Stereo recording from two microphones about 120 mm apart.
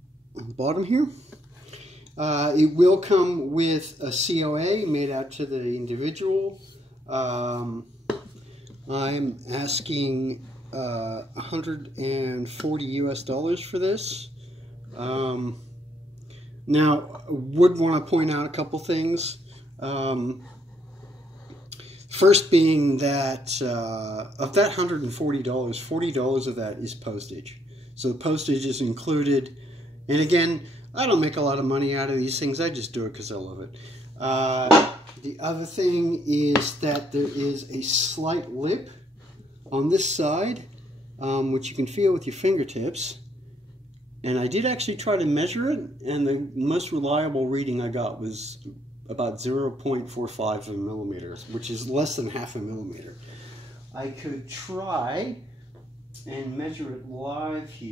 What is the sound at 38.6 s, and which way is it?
Speech, 70° right (ahead or behind).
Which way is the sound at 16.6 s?
65° right (ahead or behind).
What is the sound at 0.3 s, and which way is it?
Speech, 65° right (ahead or behind).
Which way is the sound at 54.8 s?
35° right (ahead or behind).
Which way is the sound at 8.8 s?
65° right (ahead or behind).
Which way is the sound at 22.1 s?
65° right (ahead or behind).